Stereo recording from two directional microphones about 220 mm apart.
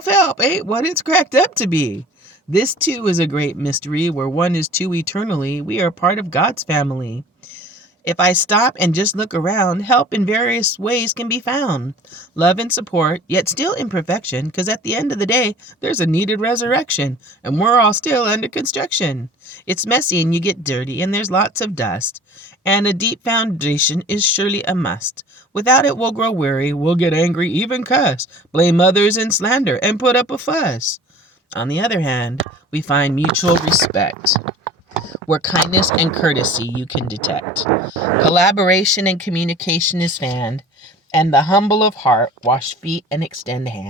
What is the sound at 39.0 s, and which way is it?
Speech, 5° left (ahead or behind).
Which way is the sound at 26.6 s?
60° left (ahead or behind).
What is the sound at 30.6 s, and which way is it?
Speech, 65° left (ahead or behind).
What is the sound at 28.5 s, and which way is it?
Speech, 10° left (ahead or behind).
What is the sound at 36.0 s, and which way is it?
Speech, 65° left (ahead or behind).